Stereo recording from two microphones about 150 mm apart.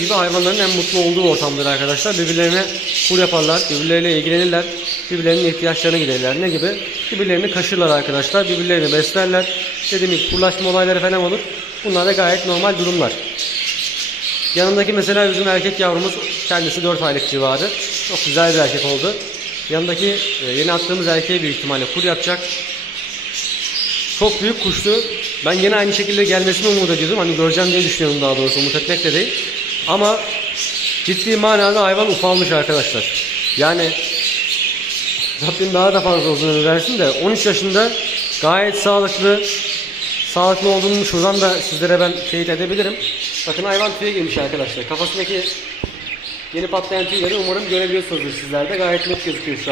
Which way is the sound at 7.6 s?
20° left (ahead or behind).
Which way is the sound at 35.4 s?
20° left (ahead or behind).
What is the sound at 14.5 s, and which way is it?
A man's voice, 15° left (ahead or behind).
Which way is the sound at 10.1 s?
20° left (ahead or behind).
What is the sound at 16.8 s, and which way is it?
Speech, 20° left (ahead or behind).